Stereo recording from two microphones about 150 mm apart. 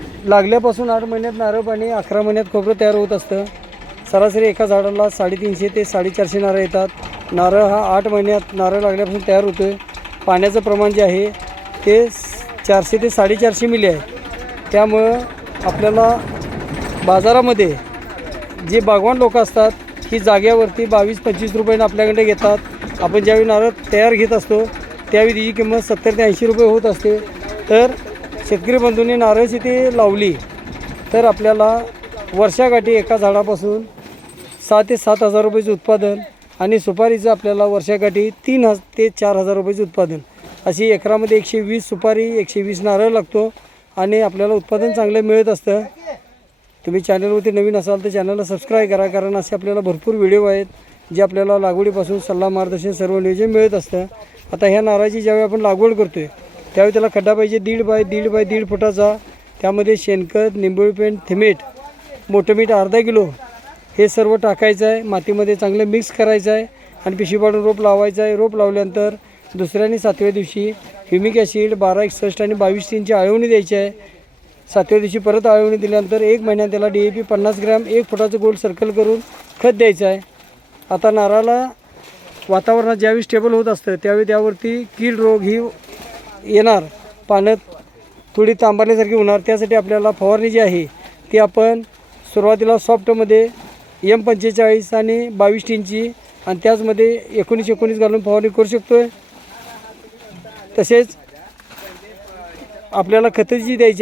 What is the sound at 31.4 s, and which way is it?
Speech, 10° right (ahead or behind).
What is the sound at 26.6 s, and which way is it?
Speech, 5° left (ahead or behind).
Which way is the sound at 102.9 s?
10° right (ahead or behind).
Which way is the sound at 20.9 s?
10° right (ahead or behind).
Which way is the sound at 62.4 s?
15° right (ahead or behind).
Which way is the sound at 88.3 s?
25° right (ahead or behind).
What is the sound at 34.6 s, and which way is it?
Speech, 10° right (ahead or behind).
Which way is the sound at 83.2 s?
5° right (ahead or behind).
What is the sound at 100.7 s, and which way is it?
Speech, 10° right (ahead or behind).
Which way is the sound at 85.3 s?
15° right (ahead or behind).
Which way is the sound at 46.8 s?
10° right (ahead or behind).